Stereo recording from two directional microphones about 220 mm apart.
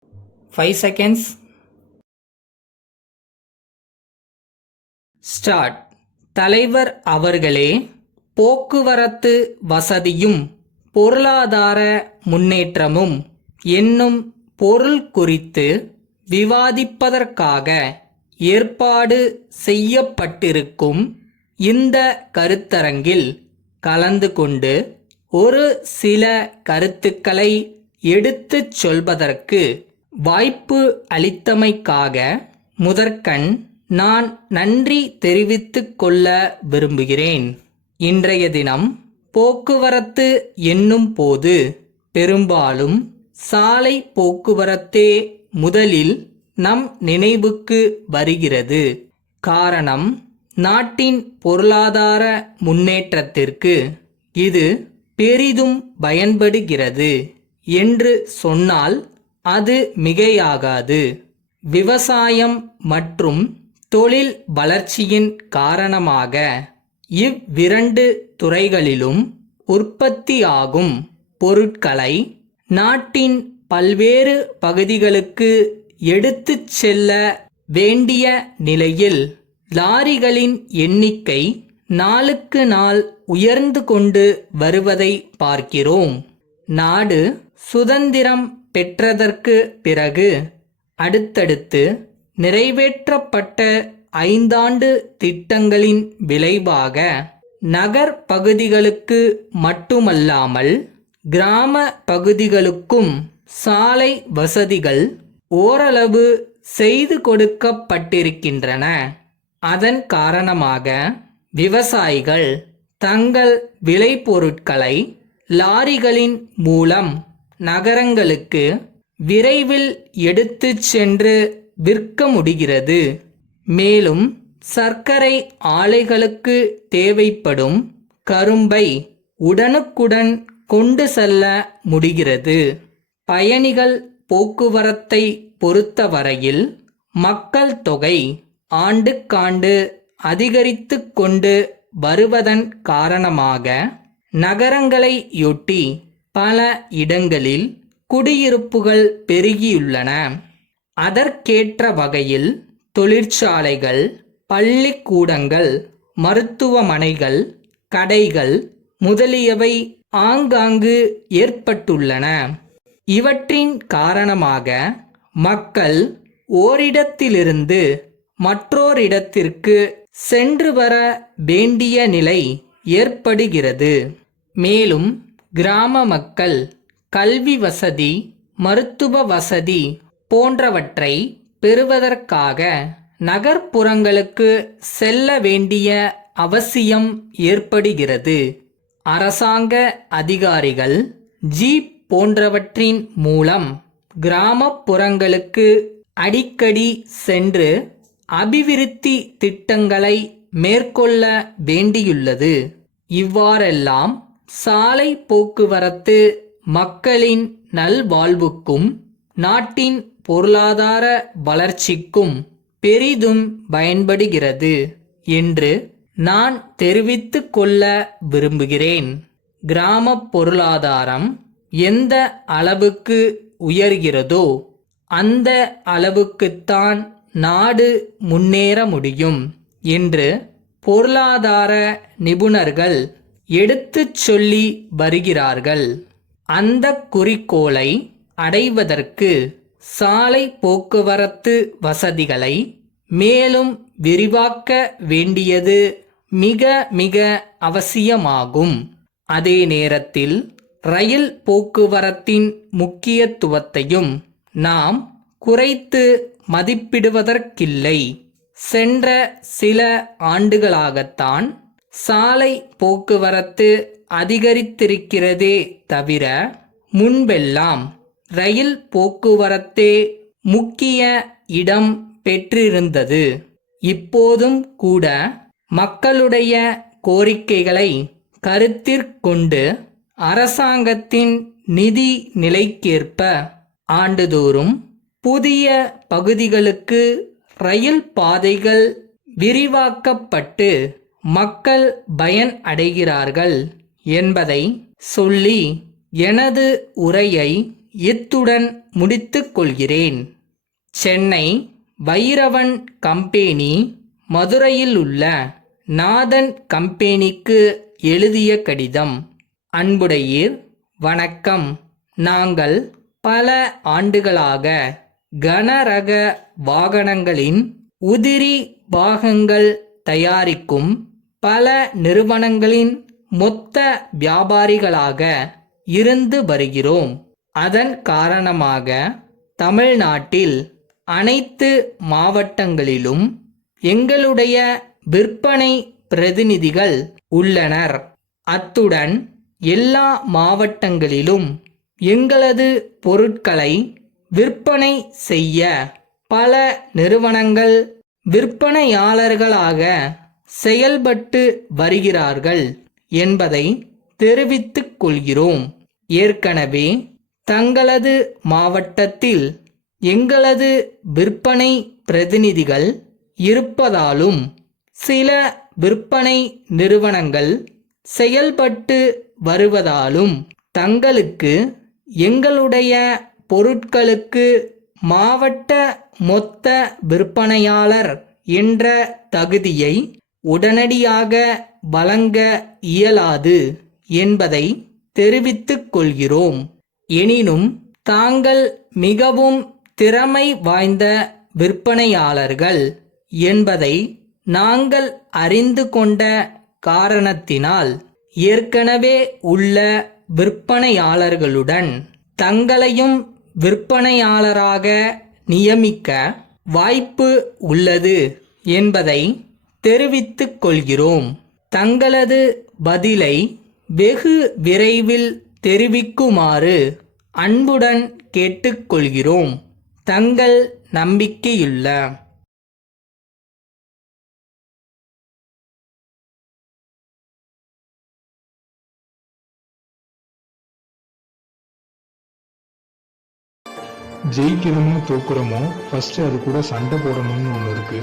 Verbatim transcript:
five seconds. Start. தலைவர் அவர்களே, போக்குவரத்து வசதியும் பொருளாதார முன்னேற்றமும் என்னும் பொருள் குறித்து விவாதிப்பதற்காக ஏற்பாடு செய்யப்பட்டிருக்கும் இந்த கருத்தரங்கில் கலந்து கொண்டு ஒரு சில கருத்துக்களை எடுத்துச் சொல்வதற்கு வாய்ப்பு அளித்தமைக்காக முதற்கண் நான் நன்றி தெரிவித்துக் கொள்ள விரும்புகிறேன். இன்றைய தினம் போக்குவரத்து என்னும் போது பெரும்பாலும் சாலை போக்குவரத்தே முதலில் நம் நினைவுக்கு வருகிறது. காரணம், நாட்டின் பொருளாதார முன்னேற்றத்திற்கு இது பெரிதும் பயன்படுகிறது என்று சொன்னால் அது மிகையாகாது. விவசாயம் மற்றும் தொழில் வளர்ச்சியின் காரணமாக இவ்விரண்டு துறைகளிலும் உற்பத்தியாகும் பொருட்களை நாட்டின் பல்வேறு பகுதிகளுக்கு எடுத்துச் செல்ல வேண்டிய நிலையில் லாரிகளின் எண்ணிக்கை நாளுக்கு நாள் உயர்ந்து கொண்டு வருவதை பார்க்கிறோம். நாடு சுதந்திரம் பெற்றதற்கு பிறகு அடுத்தடுத்து நிறைவேற்றப்பட்ட ஐந்தாண்டு திட்டங்களின் விளைவாக நகர் பகுதிகளுக்கு மட்டுமல்லாமல் கிராம பகுதிகளுக்கும் சாலை வசதிகள் ஓரளவு செய்து கொடுக்கப்பட்டிருக்கின்றன. அதன் காரணமாக விவசாயிகள் தங்கள் விளைபொருட்களை லாரிகளின் மூலம் நகரங்களுக்கு விரைவில் எடுத்துச் சென்று விற்க முடிகிறது. மேலும் சர்க்கரை ஆலைகளுக்கு தேவைப்படும் கரும்பை உடனுக்குடன் கொண்டு செல்ல முடிகிறது. பயணிகள் போக்குவரத்தை பொறுத்தவரையில் மக்கள் தொகை ஆண்டுக்காண்டு அதிகரித்து கொண்டு வருவதன் காரணமாக நகரங்களையொட்டி பல இடங்களில் குடியிருப்புகள் பெருகியுள்ளன. அதற்கேற்ற வகையில் தொழிற்சாலைகள், பள்ளிக்கூடங்கள், மருத்துவமனைகள், கடைகள் முதலியவை ஆங்காங்கு ஏற்பட்டுள்ளன. இவற்றின் காரணமாக மக்கள் ஓரிடத்திலிருந்து மற்றோரிடத்திற்கு சென்று வர வேண்டிய நிலை ஏற்படுகிறது. மேலும் கிராம மக்கள் கல்வி வசதி, மருத்துவ வசதி போன்றவற்றை பெறுவதற்காக நகர்ப்புறங்களுக்கு செல்ல வேண்டிய அவசியம் ஏற்படுகிறது. அரசாங்க அதிகாரிகள் ஜீப் போன்றவற்றின் மூலம் கிராமப்புறங்களுக்கு அடிக்கடி சென்று அபிவிருத்தி திட்டங்களை மேற்கொள்ள வேண்டியுள்ளது. இவ்வாறெல்லாம் சாலை போக்குவரத்து மக்களின் நல்வாழ்வுக்கும் நாட்டின் பொருளாதார வளர்ச்சிக்கும் பெரிதும் பயன்படுகிறது என்று நான் தெரிவித்துக் கொள்ள விரும்புகிறேன். கிராம பொருளாதாரம் எந்த அளவுக்கு உயர்கிறதோ அந்த அளவுக்குத்தான் நாடு முன்னேற முடியும் என்று பொருளாதார நிபுணர்கள் எடுத்துச் சொல்லி வருகிறார்கள். அந்த குறிக்கோளை அடைவதற்கு சாலை போக்குவரத்து வசதிகளை மேலும் விரிவாக்க வேண்டியது மிக மிக அவசியமாகும். அதே நேரத்தில் ரயில் போக்குவரத்தின் முக்கியத்துவத்தையும் நாம் குறைத்து மதிப்பிடுவதற்கில்லை. சென்ற சில ஆண்டுகளாகத்தான் சாலை போக்குவரத்து அதிகரித்திருக்கிறதே தவிர முன்பெல்லாம் ரயில் போக்குவரத்தே முக்கிய இடம் பெற்றிருந்தது. இப்போதும் கூட மக்களுடைய கோரிக்கைகளை கருத்திற்கொண்டு அரசாங்கத்தின் நிதி நிலைக்கேற்ப ஆண்டுதோறும் புதிய பகுதிகளுக்கு ரயில் பாதைகள் விரிவாக்கப்பட்டு மக்கள் பயன் அடைகிறார்கள் என்பதை சொல்லி எனது உரையை இத்துடன் முடித்துக் கொள்கிறேன். சென்னை வைரவன் கம்பெனி மதுரையில் உள்ள நாதன் கம்பெனிக்கு எழுதிய கடிதம். அன்புடையீர், வணக்கம். நாங்கள் பல ஆண்டுகளாக கனரக வாகனங்களின் உதிரி பாகங்கள் தயாரிக்கும் பல நிறுவனங்களின் மொத்த வியாபாரிகளாக இருந்து வருகிறோம். அதன் காரணமாக தமிழ்நாட்டில் அனைத்து மாவட்டங்களிலும் எங்களுடைய விற்பனை பிரதிநிதிகள் உள்ளனர். அத்துடன் எல்லா மாவட்டங்களிலும் எங்களது பொருட்களை விற்பனை செய்ய பல நிறுவனங்கள் விற்பனையாளர்களாக செயல்பட்டு வருகிறார்கள் என்பதை தெரிவித்துக் கொள்கிறோம். ஏற்கனவே தங்களது மாவட்டத்தில் எங்களது விற்பனை பிரதிநிதிகள் இருப்பதாலும் சில விற்பனை நிறுவனங்கள் செயல்பட்டு வருவதாலும் தங்களுக்கு எங்களுடைய பொருட்களுக்கு மாவட்ட மொத்த விற்பனையாளர் என்ற தகுதியை உடனடியாக வழங்க இயலாது என்பதை தெரிவித்துக் கொள்கிறோம். எனினும் தாங்கள் மிகவும் திறமை வாய்ந்த விற்பனையாளர்கள் என்பதை நாங்கள் அறிந்து கொண்ட காரணத்தினால் ஏற்கனவே உள்ள விற்பனையாளர்களுடன் தங்களையும் விற்பனையாளராக நியமிக்க வாய்ப்பு உள்ளது என்பதை தெரிவித்துக் கொள்கிறோம். தங்களது பதிலை வெகு விரைவில் தெரிவிக்குமாறு அன்புடன் கேட்டுக்கொள்கிறோம். தங்கள் நம்பிக்கையுள்ள ஜெயிக்கிறோமோ தோக்குறோமோ ஃபர்ஸ்ட் அது கூட சண்டை போடணும்னு ஒன்று இருக்கு.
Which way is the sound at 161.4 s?
50° left (ahead or behind).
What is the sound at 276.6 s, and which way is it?
Speech, 50° left (ahead or behind).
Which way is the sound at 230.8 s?
50° left (ahead or behind).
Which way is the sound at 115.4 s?
50° left (ahead or behind).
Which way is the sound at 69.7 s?
50° left (ahead or behind).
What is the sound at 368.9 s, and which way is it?
Speech, 50° left (ahead or behind).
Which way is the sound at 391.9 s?
50° left (ahead or behind).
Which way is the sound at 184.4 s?
50° left (ahead or behind).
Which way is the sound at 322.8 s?
45° left (ahead or behind).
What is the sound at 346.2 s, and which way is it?
Speech, 50° left (ahead or behind).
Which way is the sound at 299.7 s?
50° left (ahead or behind).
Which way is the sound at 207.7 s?
50° left (ahead or behind).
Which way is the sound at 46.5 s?
50° left (ahead or behind).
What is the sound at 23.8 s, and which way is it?
A woman's voice, 50° left (ahead or behind).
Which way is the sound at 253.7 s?
50° left (ahead or behind).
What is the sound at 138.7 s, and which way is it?
Speech, 50° left (ahead or behind).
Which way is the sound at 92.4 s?
50° left (ahead or behind).